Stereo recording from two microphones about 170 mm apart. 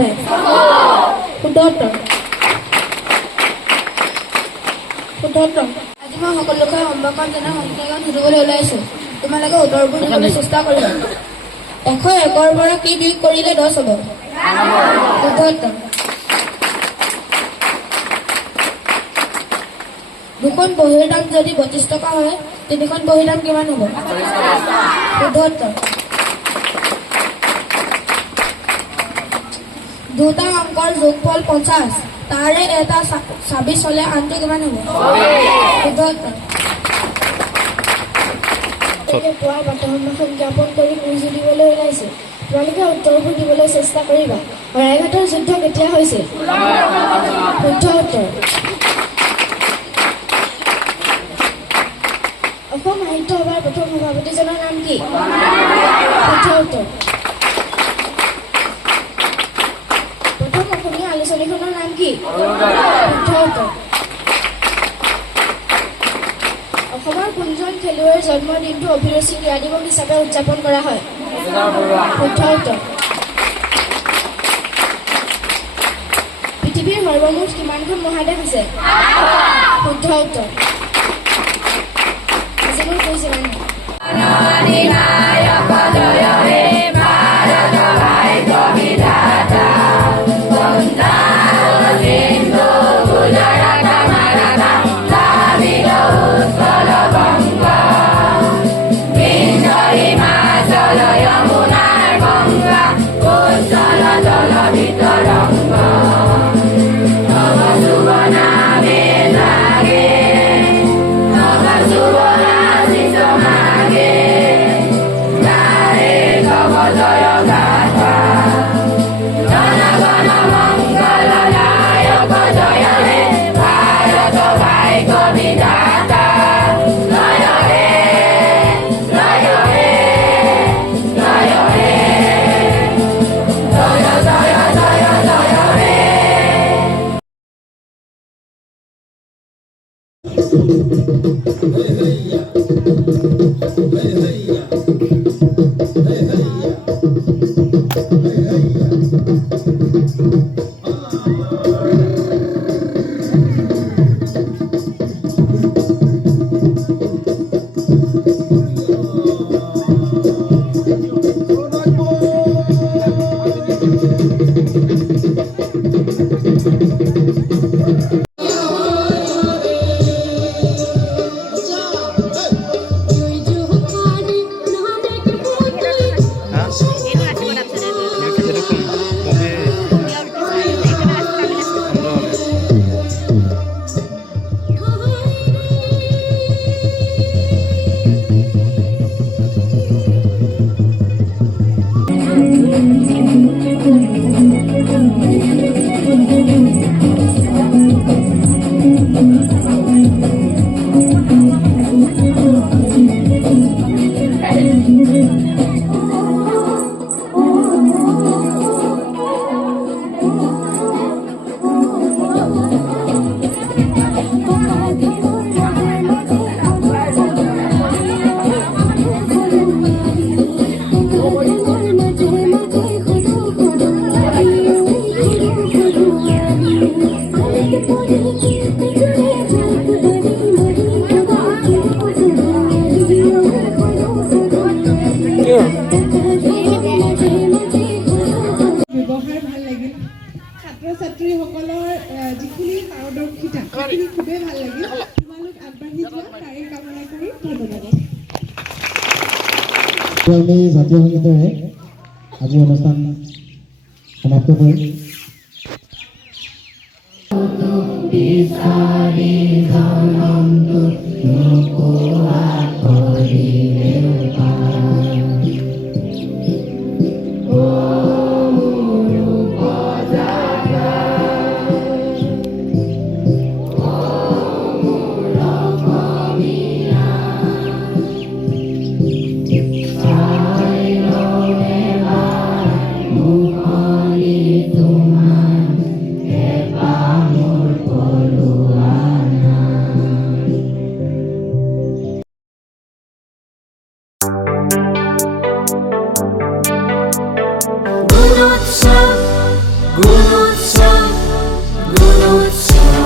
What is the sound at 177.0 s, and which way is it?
Music, 50° right (ahead or behind).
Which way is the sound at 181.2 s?
30° right (ahead or behind).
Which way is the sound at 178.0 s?
25° right (ahead or behind).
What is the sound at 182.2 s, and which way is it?
Music, 30° right (ahead or behind).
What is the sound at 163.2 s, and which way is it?
Music, 35° right (ahead or behind).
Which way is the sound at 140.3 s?
20° right (ahead or behind).